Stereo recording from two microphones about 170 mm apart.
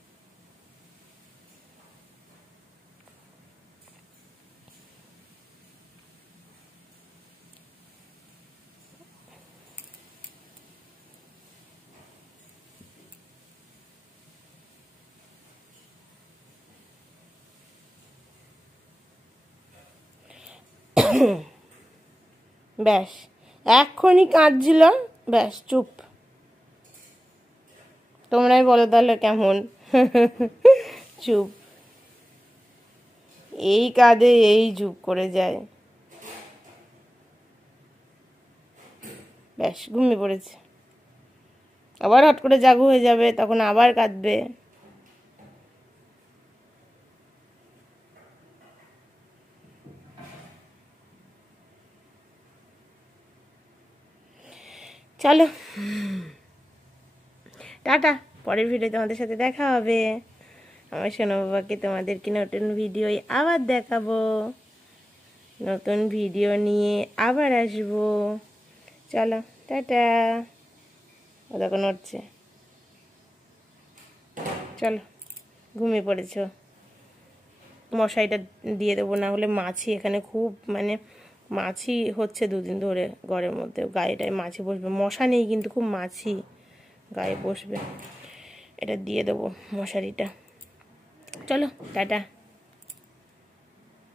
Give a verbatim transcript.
ব্যাস এক্ষুনি কাঁদছিল, ব্যাস চুপ। তোমরাই বলো তাহলে কেমন? চুপ, এই কাঁদে এই চুপ করে যায়, ব্যাস ঘুমিয়ে পড়েছে। আবার হট করে জাগু হয়ে যাবে, তখন আবার কাঁদবে। চলো টাটা, পরের ভিডিও তোমাদের সাথে দেখা হবে। আমার সোনা বাবাকে তোমাদেরকে নতুন ভিডিও আবার দেখাবো, নতুন ভিডিও নিয়ে আবার আসবো। চলো টাটা, ও দেখো নড়ছে। চলো, ঘুমিয়ে পড়েছ, মশারিটা দিয়ে দেবো, না হলে মাছি এখানে খুব মানে মাছি হচ্ছে দুদিন ধরে ঘরের মধ্যে, গায়েটায় মাছি বসবে। মশা নেই কিন্তু খুব মাছি গায়ে বসবে, এটা দিয়ে দেবো মশারিটা। চলো টাটা।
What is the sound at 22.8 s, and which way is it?
Speech, 5° right (ahead or behind).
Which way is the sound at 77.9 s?
Centre (ahead or behind).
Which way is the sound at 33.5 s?
Centre (ahead or behind).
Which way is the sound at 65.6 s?
Centre (ahead or behind).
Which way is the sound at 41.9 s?
Centre (ahead or behind).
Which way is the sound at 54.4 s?
Centre (ahead or behind).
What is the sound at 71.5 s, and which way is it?
A woman's voice, centre (ahead or behind).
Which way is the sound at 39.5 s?
Centre (ahead or behind).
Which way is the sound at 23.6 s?
5° right (ahead or behind).